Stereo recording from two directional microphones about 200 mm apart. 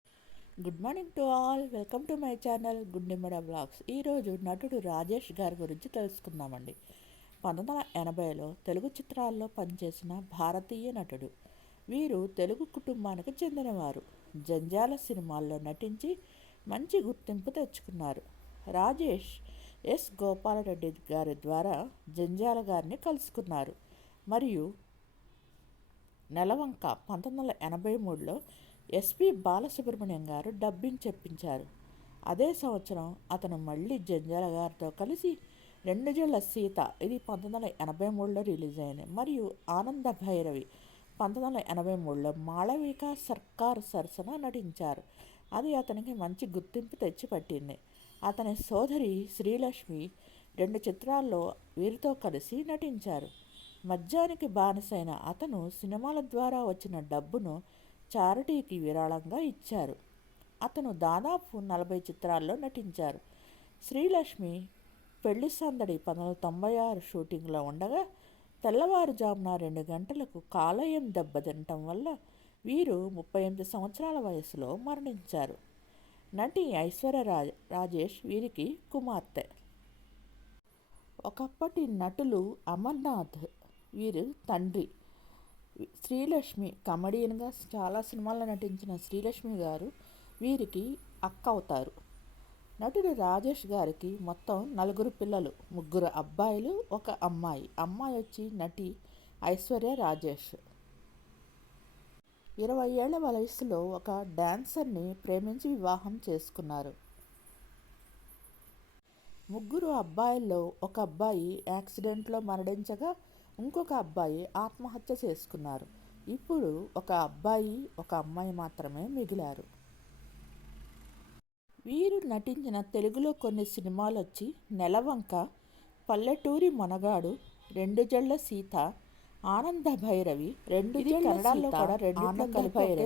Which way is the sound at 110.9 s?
20° left (ahead or behind).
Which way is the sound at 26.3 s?
30° left (ahead or behind).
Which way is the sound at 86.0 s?
25° left (ahead or behind).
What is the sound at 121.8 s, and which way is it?
A woman's voice, 25° left (ahead or behind).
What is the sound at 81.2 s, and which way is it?
A woman's voice, 25° left (ahead or behind).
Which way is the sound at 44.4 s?
30° left (ahead or behind).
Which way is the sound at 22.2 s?
30° left (ahead or behind).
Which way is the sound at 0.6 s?
30° left (ahead or behind).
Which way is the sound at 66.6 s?
30° left (ahead or behind).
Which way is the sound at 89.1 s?
25° left (ahead or behind).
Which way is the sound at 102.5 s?
20° left (ahead or behind).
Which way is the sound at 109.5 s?
20° left (ahead or behind).